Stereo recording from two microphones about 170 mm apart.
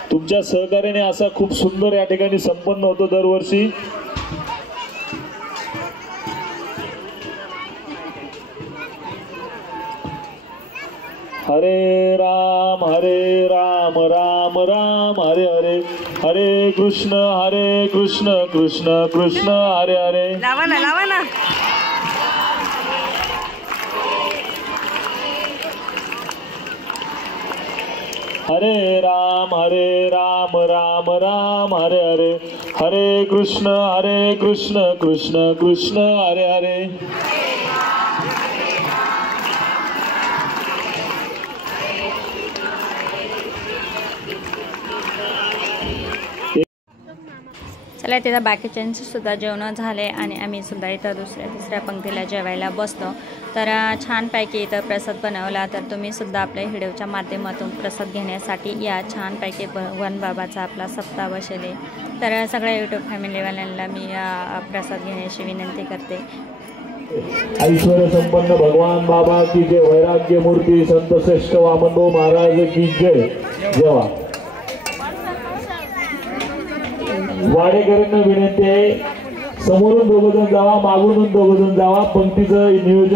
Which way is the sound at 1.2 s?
60° left (ahead or behind).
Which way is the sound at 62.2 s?
5° left (ahead or behind).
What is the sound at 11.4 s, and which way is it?
Mantra, 55° left (ahead or behind).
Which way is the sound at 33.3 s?
10° right (ahead or behind).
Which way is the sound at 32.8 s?
10° left (ahead or behind).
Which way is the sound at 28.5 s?
35° left (ahead or behind).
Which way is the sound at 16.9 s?
20° left (ahead or behind).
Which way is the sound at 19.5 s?
25° right (ahead or behind).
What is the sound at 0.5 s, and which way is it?
Mantra, 55° left (ahead or behind).